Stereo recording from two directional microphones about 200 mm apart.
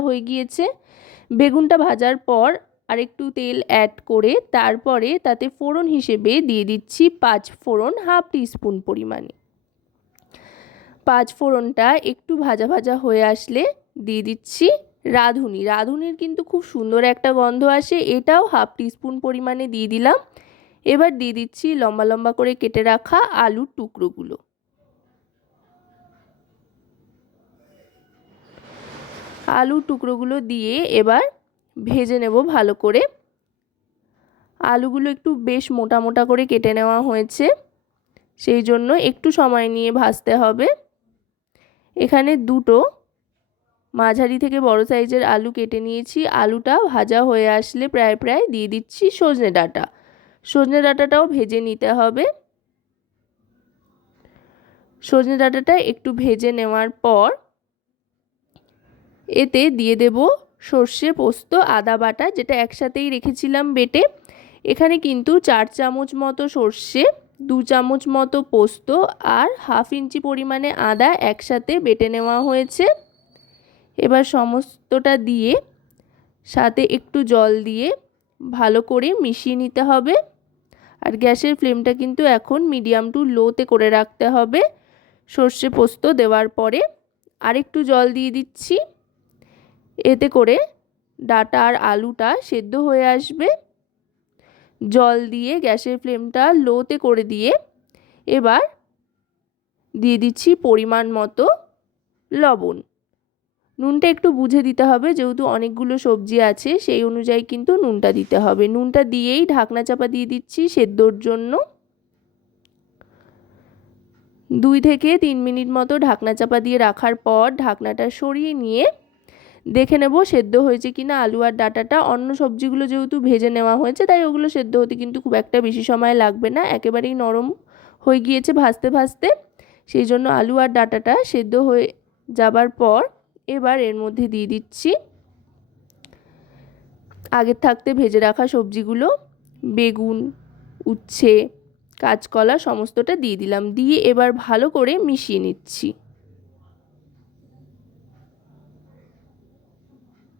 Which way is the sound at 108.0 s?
50° left (ahead or behind).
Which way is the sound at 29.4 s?
45° left (ahead or behind).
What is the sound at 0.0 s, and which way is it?
A woman's voice, 40° left (ahead or behind).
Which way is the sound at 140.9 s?
45° left (ahead or behind).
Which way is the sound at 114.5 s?
45° left (ahead or behind).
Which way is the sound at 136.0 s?
45° left (ahead or behind).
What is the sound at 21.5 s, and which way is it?
A woman's voice, 45° left (ahead or behind).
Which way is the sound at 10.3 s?
40° left (ahead or behind).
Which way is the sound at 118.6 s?
45° left (ahead or behind).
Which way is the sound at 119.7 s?
45° left (ahead or behind).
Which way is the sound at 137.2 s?
45° left (ahead or behind).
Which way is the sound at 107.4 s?
45° left (ahead or behind).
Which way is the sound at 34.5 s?
45° left (ahead or behind).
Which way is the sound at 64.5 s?
45° left (ahead or behind).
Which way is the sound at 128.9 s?
45° left (ahead or behind).